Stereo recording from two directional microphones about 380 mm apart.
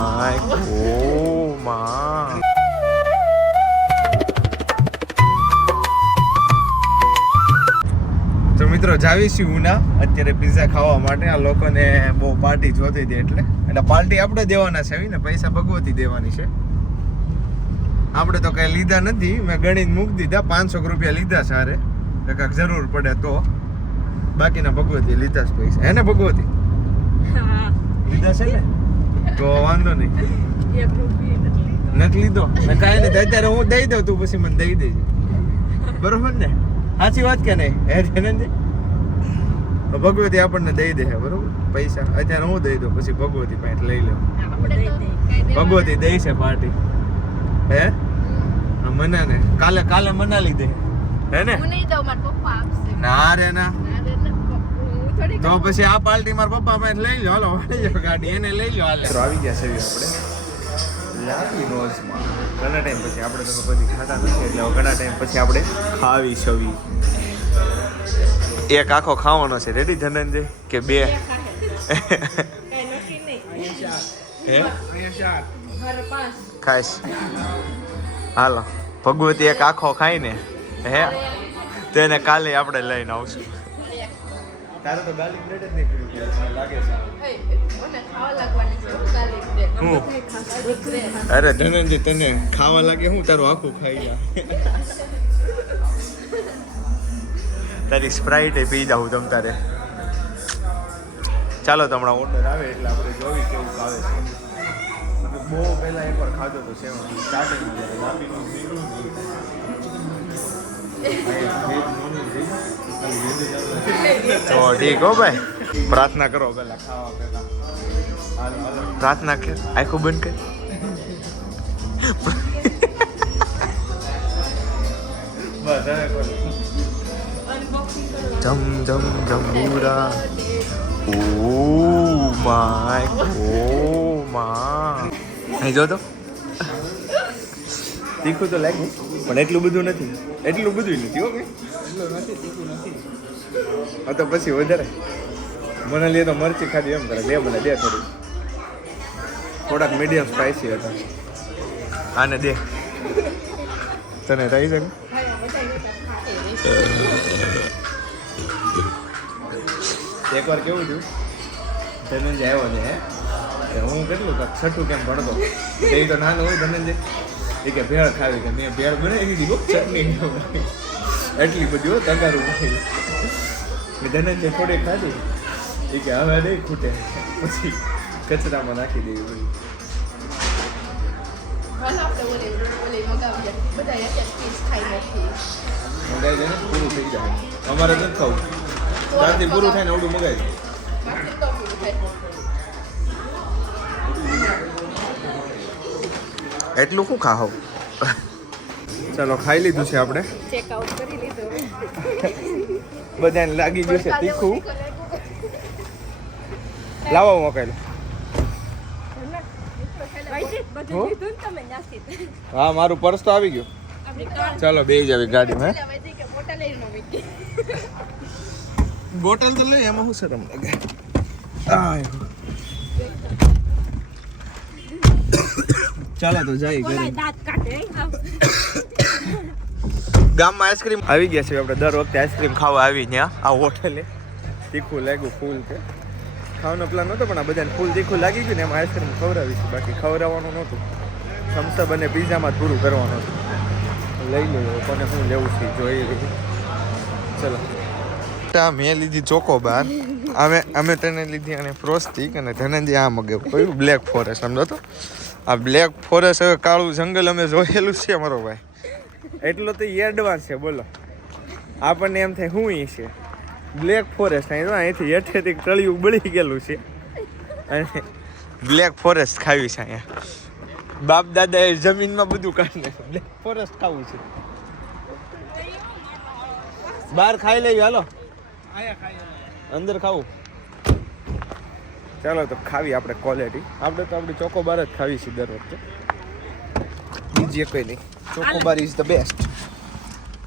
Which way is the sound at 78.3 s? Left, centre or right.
Centre.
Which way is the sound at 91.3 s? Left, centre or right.
Centre.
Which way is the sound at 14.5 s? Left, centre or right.
Centre.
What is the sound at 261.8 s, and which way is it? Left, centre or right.
Speech, centre.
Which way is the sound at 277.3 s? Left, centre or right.
Right.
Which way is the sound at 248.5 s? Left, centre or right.
Centre.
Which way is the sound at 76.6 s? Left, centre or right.
Centre.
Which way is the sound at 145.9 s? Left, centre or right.
Centre.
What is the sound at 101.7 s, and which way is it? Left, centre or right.
Speech, centre.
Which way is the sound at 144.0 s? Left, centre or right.
Centre.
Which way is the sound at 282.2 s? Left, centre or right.
Centre.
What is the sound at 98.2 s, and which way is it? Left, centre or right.
Speech, centre.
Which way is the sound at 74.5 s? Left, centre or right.
Left.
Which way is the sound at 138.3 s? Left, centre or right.
Centre.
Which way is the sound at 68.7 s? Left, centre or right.
Centre.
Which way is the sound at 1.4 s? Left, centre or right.
Centre.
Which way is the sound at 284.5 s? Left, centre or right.
Centre.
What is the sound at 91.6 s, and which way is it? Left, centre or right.
Speech, centre.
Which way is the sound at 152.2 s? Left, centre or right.
Centre.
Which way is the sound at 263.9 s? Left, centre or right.
Centre.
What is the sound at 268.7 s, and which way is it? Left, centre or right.
Speech, centre.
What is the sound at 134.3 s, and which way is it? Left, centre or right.
Speech, centre.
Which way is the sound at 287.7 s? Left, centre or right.
Centre.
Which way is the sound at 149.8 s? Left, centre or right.
Centre.